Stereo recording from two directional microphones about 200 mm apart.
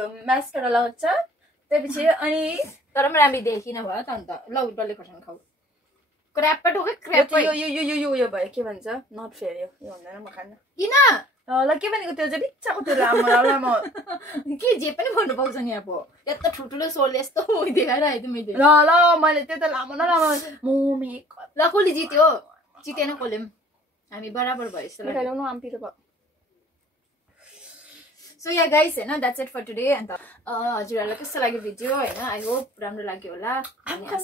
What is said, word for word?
mascara लगाउँछ त्यसपछि अनि तर पनि राम्रो देखिन भयो त अन्त ल डल्ले खोर्सानी खाऊ क्र्याप टोके क्र्याप यो यो यो यो यो भयो के भन्छ नट फेयर यो यो हुँदैन म खान्न किन ल के भनेको त्यो चाहिँ बिच्चाको त्यो लामो लामो के जे पनि भन्नु पाउँछ नि अब यस्तो ठुल्ठुलो सोल यस्तो देखाएर आइदियो मैले ल ल मैले त्यो त लामो न लामो मोमे ल कसले जित्यो जितेन कसले हामी बराबर भयो जस्तो ल्याउनु आम्पिरो भयो सो या guys Hahn that's it for today अन्त हजुरहरुलाई कस्तो लाग्यो भिडियो हैन आई होप राम्रो लाग्यो होला अनि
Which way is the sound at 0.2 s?
5° right (ahead or behind).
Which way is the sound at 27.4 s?
5° right (ahead or behind).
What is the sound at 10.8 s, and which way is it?
A woman's voice, 15° left (ahead or behind).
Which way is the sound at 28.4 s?
15° left (ahead or behind).